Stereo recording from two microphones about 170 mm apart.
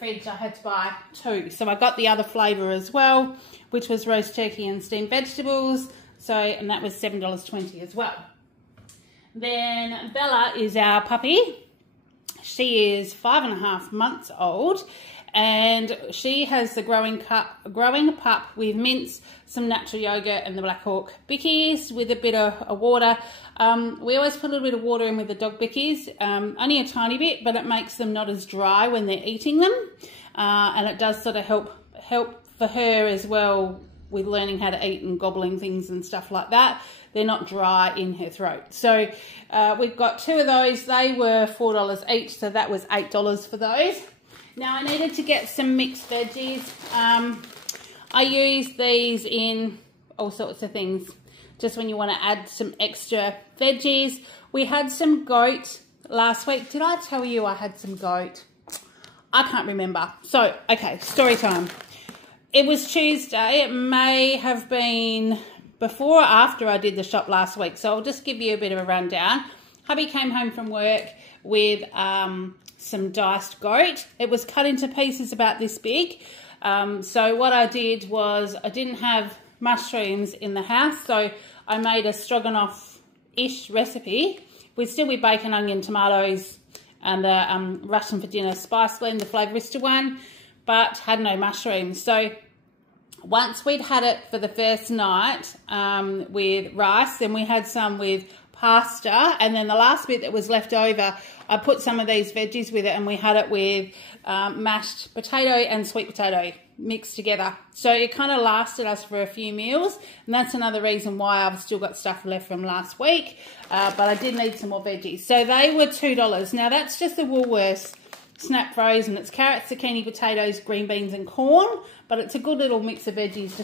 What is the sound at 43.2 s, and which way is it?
Speech, 40° left (ahead or behind).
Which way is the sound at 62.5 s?
40° left (ahead or behind).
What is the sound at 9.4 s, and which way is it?
A woman's voice, 25° left (ahead or behind).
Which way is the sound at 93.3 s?
30° left (ahead or behind).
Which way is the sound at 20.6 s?
35° left (ahead or behind).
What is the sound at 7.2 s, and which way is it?
Speech, 55° left (ahead or behind).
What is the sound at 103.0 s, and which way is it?
A woman's voice, 40° left (ahead or behind).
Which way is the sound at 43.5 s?
55° left (ahead or behind).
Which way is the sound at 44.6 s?
40° left (ahead or behind).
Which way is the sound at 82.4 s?
40° left (ahead or behind).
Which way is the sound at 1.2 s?
40° left (ahead or behind).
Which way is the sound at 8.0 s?
35° left (ahead or behind).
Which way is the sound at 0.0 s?
25° left (ahead or behind).